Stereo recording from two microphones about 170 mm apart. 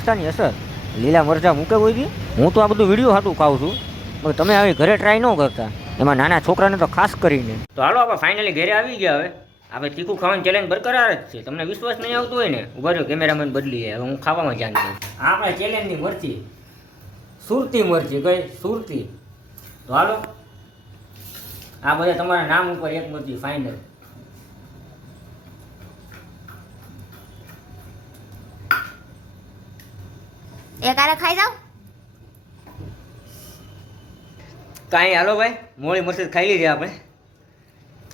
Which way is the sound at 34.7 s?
Centre (ahead or behind).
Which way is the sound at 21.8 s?
10° right (ahead or behind).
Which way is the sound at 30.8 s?
15° right (ahead or behind).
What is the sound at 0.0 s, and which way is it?
Speech, centre (ahead or behind).